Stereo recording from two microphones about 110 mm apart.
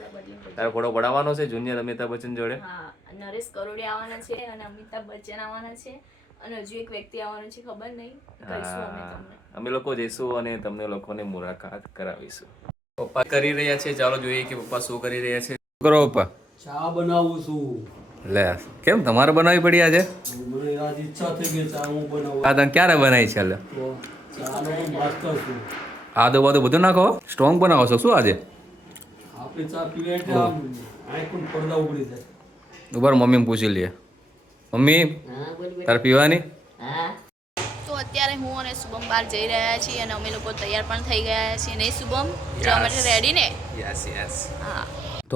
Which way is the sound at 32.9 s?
10° right (ahead or behind).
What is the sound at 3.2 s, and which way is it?
Speech, 35° left (ahead or behind).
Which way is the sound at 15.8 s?
10° right (ahead or behind).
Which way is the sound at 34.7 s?
15° right (ahead or behind).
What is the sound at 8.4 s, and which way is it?
Speech, 20° left (ahead or behind).